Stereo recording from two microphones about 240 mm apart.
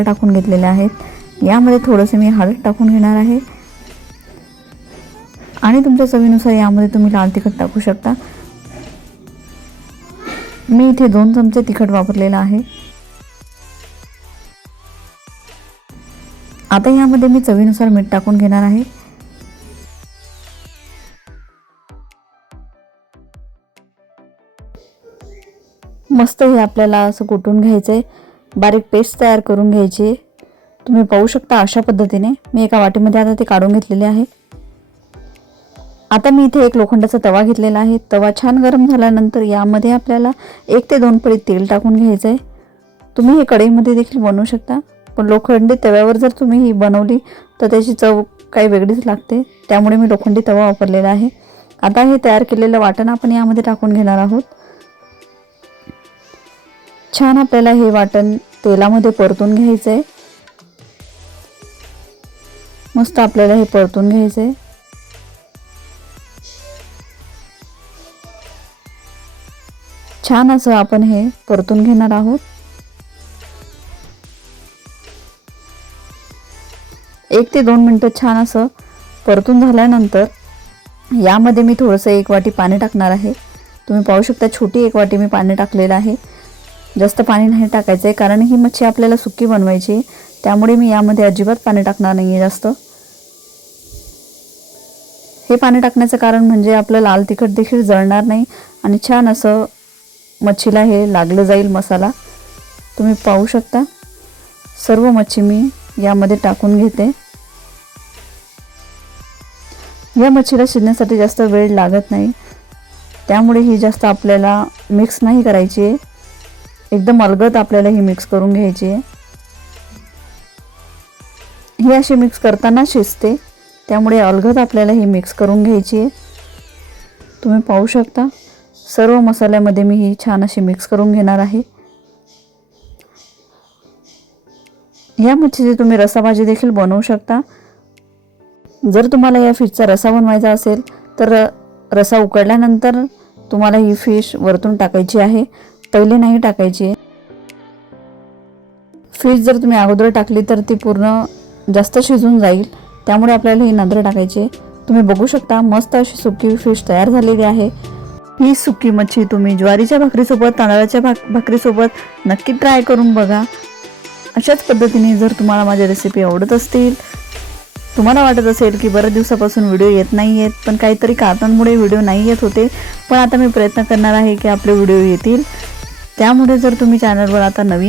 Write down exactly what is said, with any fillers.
टाकून घेतलेले आहेत। यामध्ये थोडंसं मी हळद टाकून घेणार आहे आणि तुमच्या चवीनुसार यामध्ये तुम्ही लाल तिखट टाकू शकता। मी इथे दोन चमचे तिखट वापरलेला आहे। आता यामध्ये मी चवीनुसार मीठ टाकून घेणार आहे। मस्त हे आपल्याला असं कुटून घ्यायचंय, बारीक पेस्ट तयार करून घ्यायची। तुम्ही पाहू शकता अशा पद्धतीने मी एका वाटीमध्ये आता ते काढून घेतलेले आहे। आता मी इथे एक लोखंडाचा तवा घेतलेला आहे। तवा छान गरम झाल्यानंतर यामध्ये आपल्याला एक ते दोन पळी तेल टाकून घ्यायचं आहे। तुम्ही हे कढईमध्ये देखील बनवू शकता, पण लोखंडी तव्यावर जर तुम्ही ही बनवली तर त्याची चव काही वेगळीच लागते, त्यामुळे मी लोखंडी तवा वापरलेला आहे। आता हे तयार केलेलं वाटण आपण यामध्ये टाकून घेणार आहोत। छान आपल्याला हे वाटण तेलामध्ये परतून घ्यायचं आहे। मस्त आपल्याला हे परतून घ्यायचं आहे। छान असं आपण हे परतून घेणार आहोत। एक ते दोन मिनिटं छान असं परतून झाल्यानंतर यामध्ये मी थोडंसं एक वाटी पाणी टाकणार आहे। तुम्ही पाहू शकता छोटी एक वाटी मी पाणी टाकलेलं आहे। जास्त पाणी नाही टाकायचं आहे, कारण ही मच्छी आपल्याला सुकी बनवायची, त्यामुळे मी यामध्ये अजिबात पाणी टाकणार नाही आहे जास्त। हे पाणी टाकण्याचं कारण म्हणजे आपलं लाल तिखट देखील जळणार नाही आणि छान असं मच्छीला हे लागलं जाईल मसाला। तुम्ही पाहू शकता सर्व मच्छी मी यामध्ये टाकून घेते। या मच्छीला शिजण्यासाठी जास्त वेळ लागत नाही, त्यामुळे ही जास्त आपल्याला मिक्स नाही करायची आहे, एकदम अलगद आपल्याला ही मिक्स करून घ्यायची आहे। ही अशी मिक्स करताना शिजते, त्यामुळे अलगद आपल्याला ही मिक्स करून घ्यायची आहे। तुम्ही पाहू शकता सर्व मसाल्यामध्ये मी ही छान अशी मिक्स करून घेणार आहे। या मच्छीची तुम्ही रस्सा भाजी देखील बनवू शकता। जर तुम्हाला या फिशचा रस्सा बनवायचा असेल तर रस्सा उकळल्यानंतर तुम्हाला ही फिश वरतून टाकायची आहे, पहिले नाही टाकायची आहे। फिश जर तुम्ही अगोदर टाकली तर ती पूर्ण जास्त शिजून जाईल, त्यामुळे आपल्याला ही नंतर टाकायची आहे। तुम्ही बघू शकता मस्त अशी सुकी फिश तयार झालेली आहे। ही सुकी मच्छी तुम्ही ज्वारीच्या भाकरीसोबत, तांदळाच्या भाक भाकरीसोबत नक्की ट्राय करून बघा। अशाच पद्धतीने जर तुम्हाला माझी रेसिपी आवडत असतील, तुम्हाला वाटत असेल की बरेच दिवसापासून व्हिडिओ येत नाही आहेत, पण काहीतरी कारणांमुळे व्हिडिओ नाही येत होते, पण आता मी प्रयत्न करणार आहे की आपले व्हिडिओ येतील। त्यामुळे जर तुम्ही चॅनलवर आता नवीन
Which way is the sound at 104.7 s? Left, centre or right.
Centre.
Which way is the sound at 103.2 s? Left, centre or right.
Centre.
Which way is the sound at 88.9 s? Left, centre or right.
Centre.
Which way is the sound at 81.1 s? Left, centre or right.
Centre.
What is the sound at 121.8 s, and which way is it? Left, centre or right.
Speech, centre.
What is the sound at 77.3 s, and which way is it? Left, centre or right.
A woman's voice, centre.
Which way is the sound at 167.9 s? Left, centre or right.
Centre.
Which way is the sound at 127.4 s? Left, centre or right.
Centre.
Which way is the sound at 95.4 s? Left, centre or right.
Centre.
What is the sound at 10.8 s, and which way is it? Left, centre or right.
Speech, centre.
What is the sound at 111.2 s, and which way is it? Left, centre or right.
Speech, centre.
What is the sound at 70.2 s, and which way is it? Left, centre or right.
A woman's voice, centre.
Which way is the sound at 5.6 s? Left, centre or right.
Centre.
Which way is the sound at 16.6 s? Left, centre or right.
Centre.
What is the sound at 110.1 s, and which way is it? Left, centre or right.
Speech, centre.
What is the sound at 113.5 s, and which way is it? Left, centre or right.
Speech, centre.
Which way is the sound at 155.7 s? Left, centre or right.
Centre.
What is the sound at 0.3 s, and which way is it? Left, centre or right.
Speech, centre.